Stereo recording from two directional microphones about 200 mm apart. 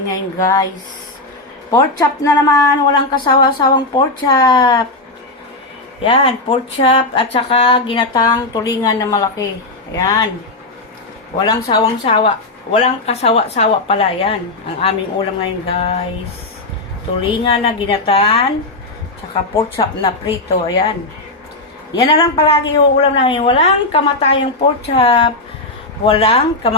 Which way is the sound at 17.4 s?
25° left (ahead or behind).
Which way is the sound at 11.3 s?
20° left (ahead or behind).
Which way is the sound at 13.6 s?
30° left (ahead or behind).